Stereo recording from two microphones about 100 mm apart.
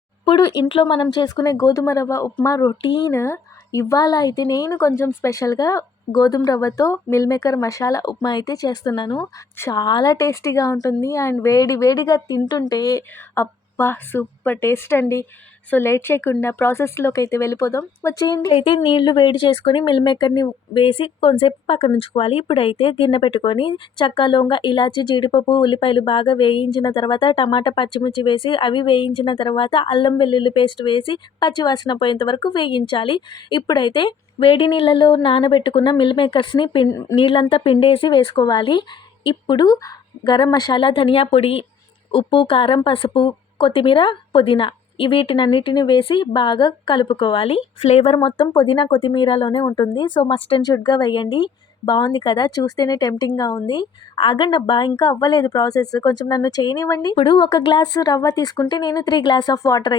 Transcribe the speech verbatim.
ఇప్పుడు ఇంట్లో మనం చేసుకునే గోధుమ రవ్వ ఉప్మా రొటీన్. ఇవాళ అయితే నేను కొంచెం స్పెషల్‌గా గోధుమ రవ్వతో మిల్ మేకర్ మసాలా ఉప్మా అయితే చేస్తున్నాను. చాలా టేస్టీగా ఉంటుంది. అండ్ వేడి వేడిగా తింటుంటే అబ్బా! సూపర్ టేస్ట్ అండి. సో లేట్ చేయకుండా ప్రాసెస్‌లోకి అయితే వెళ్ళిపోదాం. వచ్చేయండి. అయితే నీళ్లు వేడి చేసుకొని మిల్ మేకర్‌ని వేసి కొంచెంసేపు పక్కన ఉంచుకోవాలి. ఇప్పుడైతే గిన్నె పెట్టుకొని చెక్క, లవంగ, ఇలాచి, జీడిపప్పు, ఉల్లిపాయలు బాగా వేయించిన తర్వాత టమాటా, పచ్చిమిర్చి వేసి అవి వేయించిన తర్వాత అల్లం వెల్లుల్లి పేస్ట్ వేసి పచ్చివాసన పోయేంత వరకు వేయించాలి. ఇప్పుడైతే వేడి నీళ్ళలో నానబెట్టుకున్న మిల్ మేకర్స్ని పిం నీళ్ళంతా పిండేసి వేసుకోవాలి. ఇప్పుడు గరం మసాలా, ధనియా పొడి, ఉప్పు, కారం, పసుపు, కొత్తిమీర, పుదీనా వీటినన్నిటిని వేసి బాగా కలుపుకోవాలి. ఫ్లేవర్ మొత్తం పుదీనా, కొత్తిమీరలోనే ఉంటుంది. సో మస్ట్ అండ్ షుడ్గా వేయండి. బాగుంది కదా, చూస్తేనే టెంప్టింగ్గా ఉంది. ఆగండి అబ్బా, ఇంకా అవ్వలేదు ప్రాసెస్, కొంచెం నన్ను చేయనివ్వండి. ఇప్పుడు ఒక గ్లాసు రవ్వ తీసుకుంటే నేను త్రీ గ్లాస్ ఆఫ్ వాటర్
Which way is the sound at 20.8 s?
65° left (ahead or behind).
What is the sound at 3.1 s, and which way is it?
A woman's voice, 30° left (ahead or behind).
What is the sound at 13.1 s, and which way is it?
A woman's voice, 25° left (ahead or behind).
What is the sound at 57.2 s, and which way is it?
A woman's voice, 55° left (ahead or behind).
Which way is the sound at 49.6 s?
45° left (ahead or behind).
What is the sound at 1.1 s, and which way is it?
A woman's voice, 40° left (ahead or behind).